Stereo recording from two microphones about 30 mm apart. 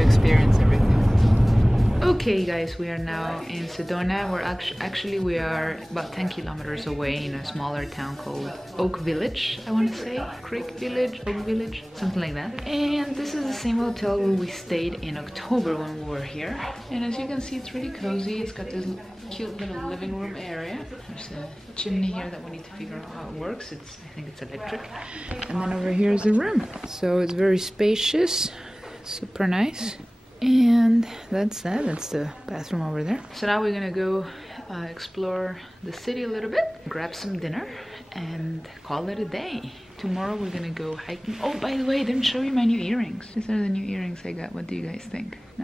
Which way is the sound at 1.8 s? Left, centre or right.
Centre.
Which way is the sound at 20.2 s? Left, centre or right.
Centre.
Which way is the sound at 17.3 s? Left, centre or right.
Left.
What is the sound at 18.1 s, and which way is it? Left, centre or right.
Speech, left.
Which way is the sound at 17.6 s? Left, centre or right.
Centre.